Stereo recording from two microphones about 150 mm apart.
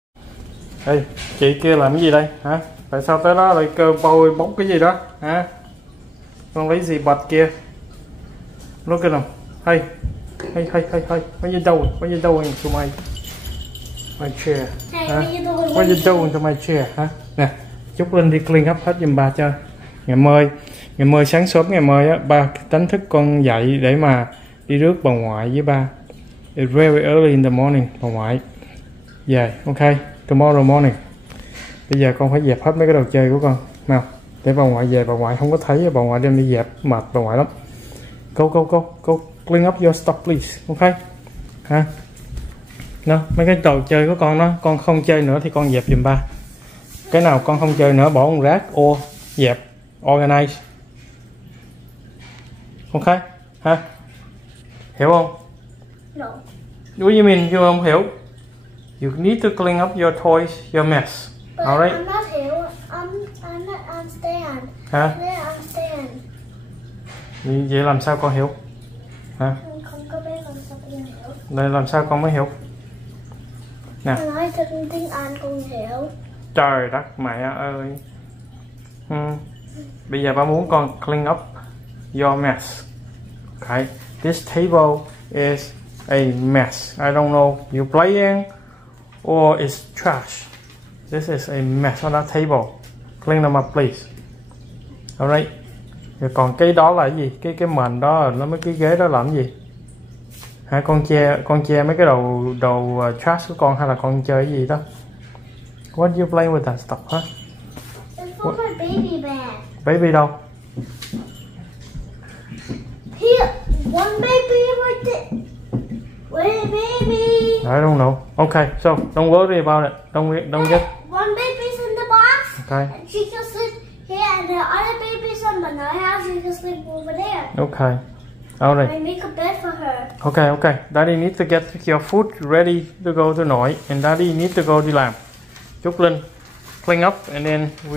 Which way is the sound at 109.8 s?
10° left (ahead or behind).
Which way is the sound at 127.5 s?
10° left (ahead or behind).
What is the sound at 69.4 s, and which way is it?
Speech, 5° left (ahead or behind).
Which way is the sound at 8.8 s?
5° right (ahead or behind).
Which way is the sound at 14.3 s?
10° right (ahead or behind).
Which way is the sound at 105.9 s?
10° left (ahead or behind).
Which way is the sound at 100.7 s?
15° left (ahead or behind).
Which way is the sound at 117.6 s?
15° left (ahead or behind).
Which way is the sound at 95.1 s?
10° left (ahead or behind).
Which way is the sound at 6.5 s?
5° right (ahead or behind).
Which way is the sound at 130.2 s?
15° left (ahead or behind).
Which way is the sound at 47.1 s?
10° left (ahead or behind).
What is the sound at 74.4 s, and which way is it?
A child's voice, 15° right (ahead or behind).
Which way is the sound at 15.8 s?
15° right (ahead or behind).